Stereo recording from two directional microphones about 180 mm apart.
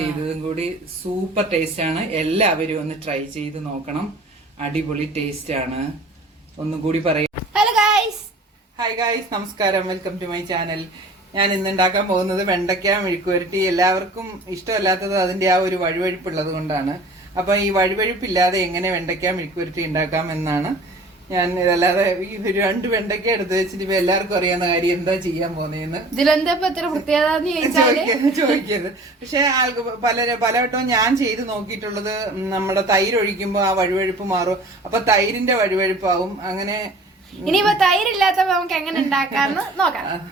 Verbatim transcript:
ഇതും കൂടി super taste ആണ്. എല്ലാവരും ഒന്ന് ട്രൈ ചെയ്ത് നോക്കണം. അടിപൊളി ടേസ്റ്റ് ആണ്. ഒന്നും കൂടി പറയാം. ഹലോ ഗൈസ്, ഹായ് ഗൈസ്, നമസ്കാരം, വെൽക്കം ടു മൈ ചാനൽ. ഞാൻ ഇന്ന് ഉണ്ടാക്കാൻ പോകുന്നത് വെണ്ടയ്ക്ക മെഴുക്കുവരട്ടി. എല്ലാവർക്കും ഇഷ്ടമല്ലാത്തത് അതിന്റെ ആ ഒരു വഴുവഴുപ്പുള്ളത് കൊണ്ടാണ്. അപ്പൊ ഈ വഴുവഴുപ്പില്ലാതെ എങ്ങനെ വെണ്ടയ്ക്ക മെഴുക്കുവരട്ടി ഉണ്ടാക്കാം എന്നാണ് ഞാൻ. ഇതല്ലാതെ ഈ രണ്ട് വെണ്ടയ്ക്ക എടുത്ത് വെച്ചിട്ട് ഇപ്പൊ എല്ലാവർക്കും അറിയാവുന്ന കാര്യം എന്താ ചെയ്യാൻ പോകുന്നതെന്ന് ചോദിക്കരുത്. പക്ഷെ ആൾക്ക് പല പലവട്ടവും ഞാൻ ചെയ്ത് നോക്കിയിട്ടുള്ളത് നമ്മുടെ തൈര് ഒഴിക്കുമ്പോ ആ വഴുവഴുപ്പ് മാറും. അപ്പൊ തൈരിന്റെ വഴുവഴുപ്പാവും. അങ്ങനെ ഇനിയിപ്പോ തൈരില്ലാത്തപ്പോ നമുക്ക് എങ്ങനെ ഉണ്ടാക്കാന്ന് നോക്കാം.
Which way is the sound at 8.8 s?
20° right (ahead or behind).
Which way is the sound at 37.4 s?
Centre (ahead or behind).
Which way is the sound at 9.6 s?
20° right (ahead or behind).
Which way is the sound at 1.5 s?
35° right (ahead or behind).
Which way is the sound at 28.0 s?
20° right (ahead or behind).